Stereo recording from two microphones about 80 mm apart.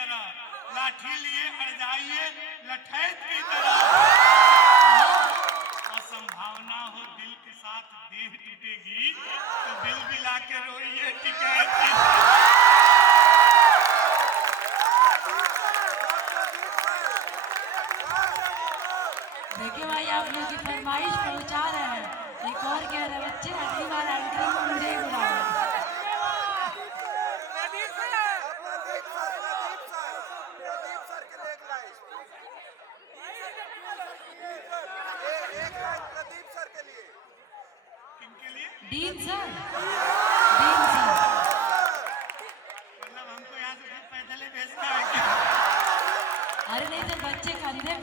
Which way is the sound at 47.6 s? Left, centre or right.
Right.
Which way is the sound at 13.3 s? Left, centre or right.
Right.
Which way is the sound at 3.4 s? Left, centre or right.
Right.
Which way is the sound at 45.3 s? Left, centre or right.
Right.